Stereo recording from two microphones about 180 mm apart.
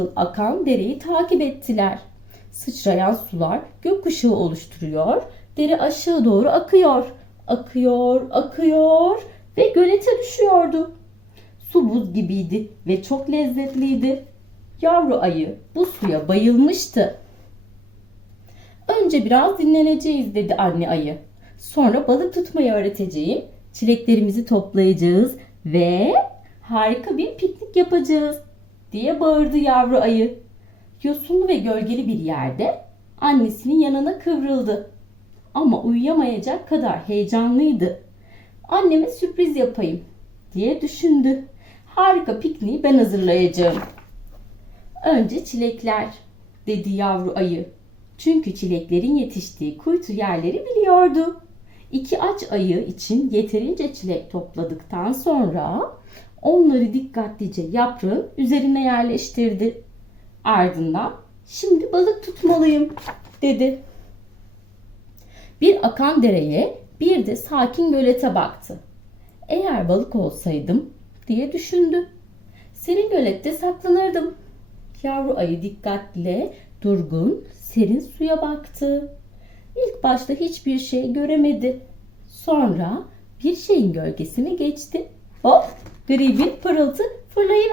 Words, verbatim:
akan dereyi takip ettiler. Sıçrayan sular gökkuşağı oluşturuyor. Dere aşağı doğru akıyor. Akıyor, akıyor ve gölete düşüyordu. Su buz gibiydi ve çok lezzetliydi. Yavru ayı bu suya bayılmıştı. Önce biraz dinleneceğiz dedi anne ayı. Sonra balık tutmayı öğreteceğim. Çileklerimizi toplayacağız ve harika bir piknik yapacağız diye bağırdı yavru ayı. Yosunlu ve gölgeli bir yerde annesinin yanına kıvrıldı. Ama uyuyamayacak kadar heyecanlıydı. Anneme sürpriz yapayım diye düşündü. Harika pikniği ben hazırlayacağım. Önce çilekler dedi yavru ayı. Çünkü çileklerin yetiştiği kuytu yerleri biliyordu. İki aç ayı için yeterince çilek topladıktan sonra onları dikkatlice yaprağın üzerine yerleştirdi. Ardından şimdi balık tutmalıyım dedi. Bir akan dereye bir de sakin gölete baktı. Eğer balık olsaydım diye düşündü. Serin gölette saklanırdım. Yavru ayı dikkatle durgun, serin suya baktı. İlk başta hiçbir şey göremedi. Sonra bir şeyin gölgesine geçti. Hop, gri bir pırıltı fırlayıverdi.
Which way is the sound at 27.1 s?
40° left (ahead or behind).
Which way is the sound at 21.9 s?
55° left (ahead or behind).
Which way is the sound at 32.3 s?
50° left (ahead or behind).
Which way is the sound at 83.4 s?
55° left (ahead or behind).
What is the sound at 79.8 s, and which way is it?
A woman's voice, 50° left (ahead or behind).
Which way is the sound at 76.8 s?
60° left (ahead or behind).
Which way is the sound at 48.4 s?
45° left (ahead or behind).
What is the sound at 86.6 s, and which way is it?
A woman's voice, 50° left (ahead or behind).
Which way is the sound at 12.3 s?
40° left (ahead or behind).